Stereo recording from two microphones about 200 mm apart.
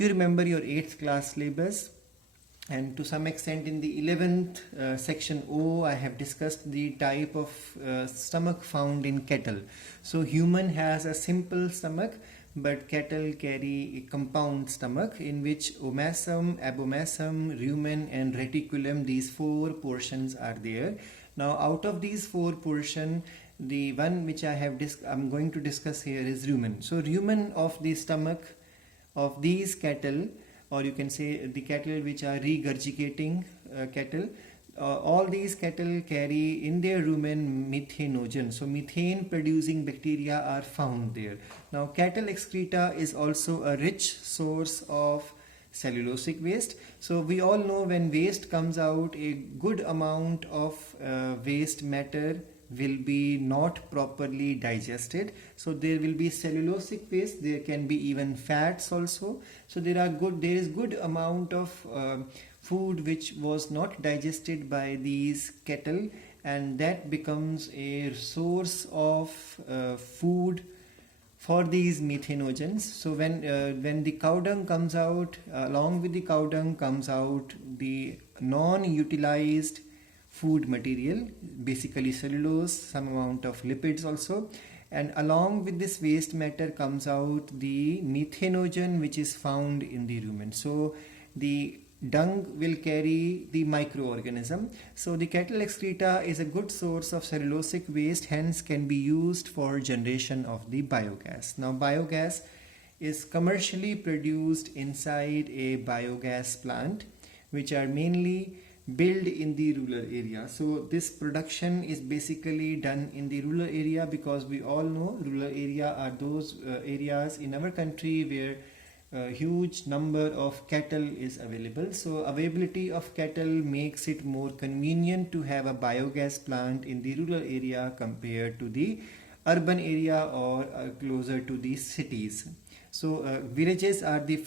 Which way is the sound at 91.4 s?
50° right (ahead or behind).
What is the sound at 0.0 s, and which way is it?
Speech, 50° right (ahead or behind).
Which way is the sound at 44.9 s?
45° right (ahead or behind).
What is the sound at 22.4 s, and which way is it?
Speech, 45° right (ahead or behind).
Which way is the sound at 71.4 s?
45° right (ahead or behind).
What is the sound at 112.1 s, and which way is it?
Speech, 55° right (ahead or behind).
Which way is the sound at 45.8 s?
50° right (ahead or behind).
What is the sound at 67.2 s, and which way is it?
Speech, 50° right (ahead or behind).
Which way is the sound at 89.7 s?
50° right (ahead or behind).